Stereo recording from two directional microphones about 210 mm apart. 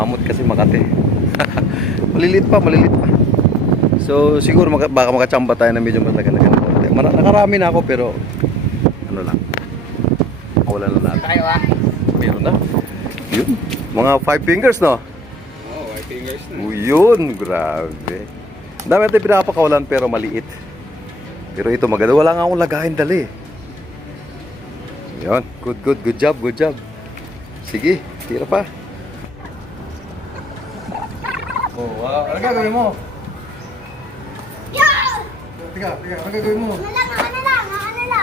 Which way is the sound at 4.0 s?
5° right (ahead or behind).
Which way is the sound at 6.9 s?
25° right (ahead or behind).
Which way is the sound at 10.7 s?
Centre (ahead or behind).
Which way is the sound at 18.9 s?
10° right (ahead or behind).